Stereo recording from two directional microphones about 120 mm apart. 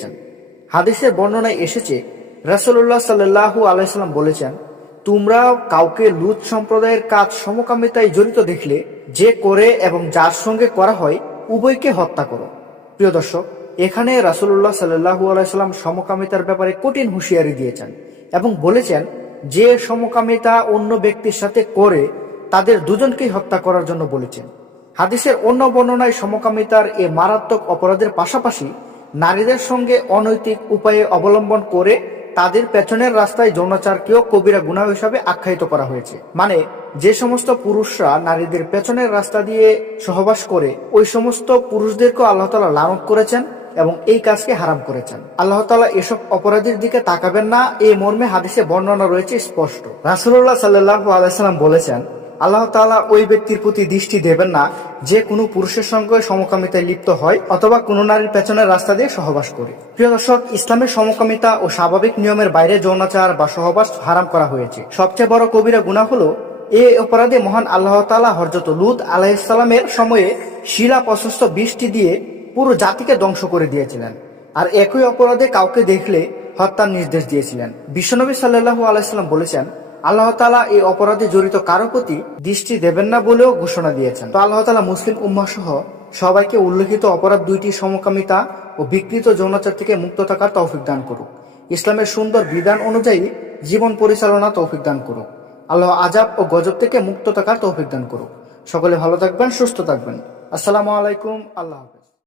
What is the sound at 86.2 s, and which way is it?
A man's voice, 25° left (ahead or behind).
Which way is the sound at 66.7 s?
20° left (ahead or behind).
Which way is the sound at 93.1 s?
35° left (ahead or behind).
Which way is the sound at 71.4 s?
15° left (ahead or behind).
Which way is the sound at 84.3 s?
30° left (ahead or behind).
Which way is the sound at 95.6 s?
40° left (ahead or behind).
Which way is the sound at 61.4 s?
20° left (ahead or behind).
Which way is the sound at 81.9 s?
20° left (ahead or behind).